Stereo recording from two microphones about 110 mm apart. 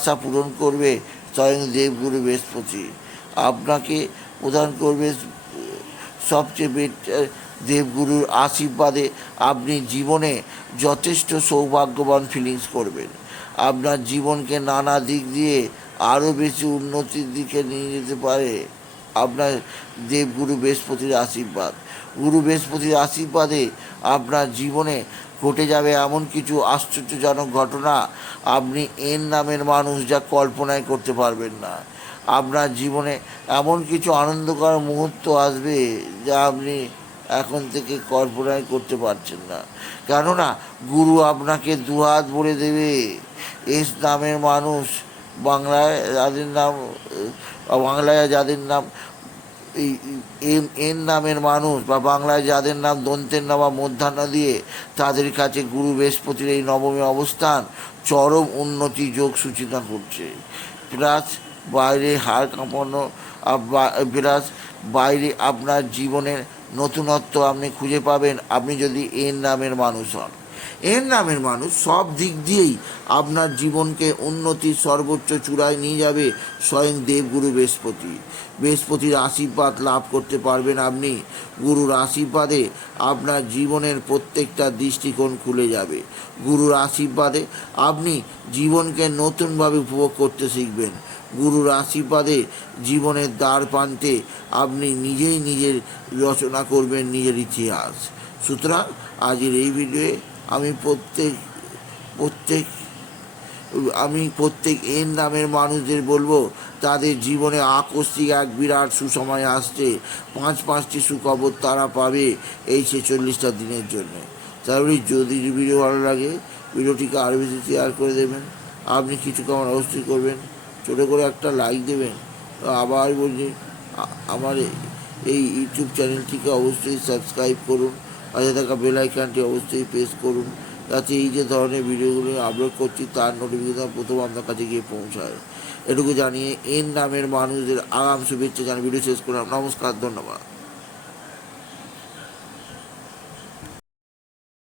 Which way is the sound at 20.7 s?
5° right (ahead or behind).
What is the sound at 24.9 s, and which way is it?
A man's voice, 15° left (ahead or behind).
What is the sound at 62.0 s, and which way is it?
A man's voice, centre (ahead or behind).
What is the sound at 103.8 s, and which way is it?
A man's voice, 30° left (ahead or behind).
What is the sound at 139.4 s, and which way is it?
Speech, 25° left (ahead or behind).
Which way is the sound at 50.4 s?
10° left (ahead or behind).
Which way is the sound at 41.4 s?
Centre (ahead or behind).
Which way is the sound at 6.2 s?
5° right (ahead or behind).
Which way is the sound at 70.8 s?
15° left (ahead or behind).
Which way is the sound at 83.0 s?
40° left (ahead or behind).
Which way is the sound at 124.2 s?
45° left (ahead or behind).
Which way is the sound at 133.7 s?
40° left (ahead or behind).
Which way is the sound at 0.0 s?
5° right (ahead or behind).